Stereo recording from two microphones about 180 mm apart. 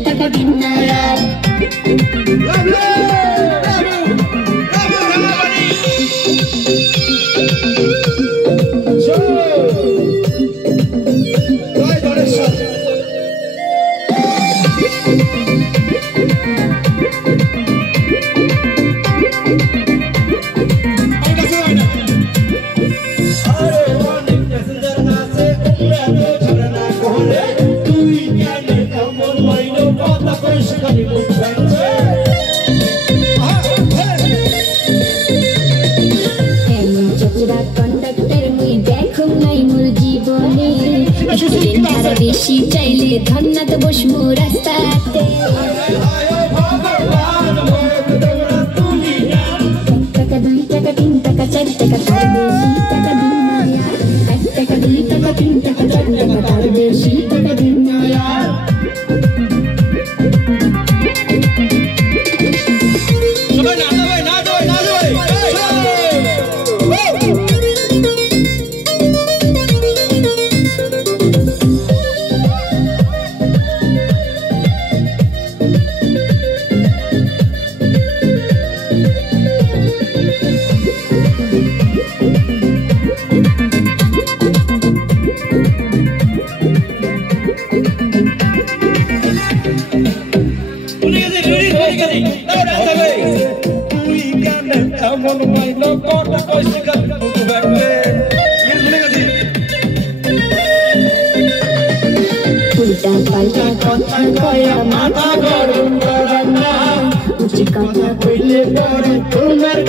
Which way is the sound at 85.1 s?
55° left (ahead or behind).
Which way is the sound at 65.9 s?
35° left (ahead or behind).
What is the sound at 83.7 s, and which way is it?
Music, 15° left (ahead or behind).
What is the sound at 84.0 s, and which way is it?
Music, 25° left (ahead or behind).